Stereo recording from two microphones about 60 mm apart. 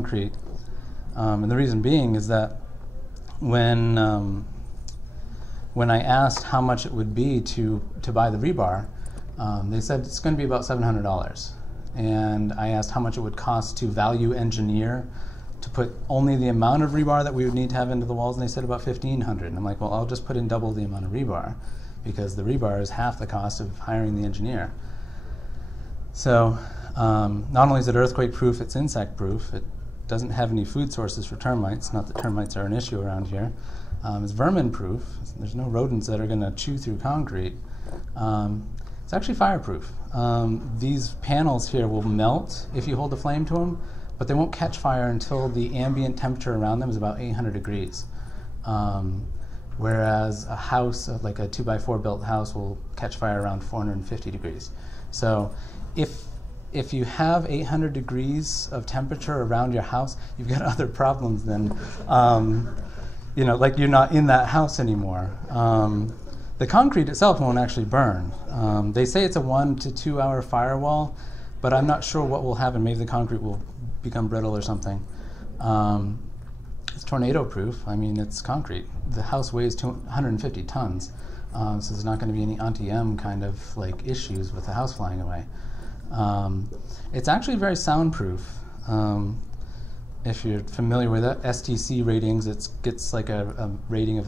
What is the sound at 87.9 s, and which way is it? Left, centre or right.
Speech, left.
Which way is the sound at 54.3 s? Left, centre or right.
Centre.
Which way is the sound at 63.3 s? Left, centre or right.
Left.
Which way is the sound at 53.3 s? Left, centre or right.
Centre.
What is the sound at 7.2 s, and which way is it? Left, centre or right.
Speech, centre.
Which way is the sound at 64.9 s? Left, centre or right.
Centre.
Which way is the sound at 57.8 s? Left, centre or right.
Left.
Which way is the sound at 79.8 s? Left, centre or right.
Centre.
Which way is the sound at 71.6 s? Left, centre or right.
Left.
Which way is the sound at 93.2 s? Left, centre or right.
Centre.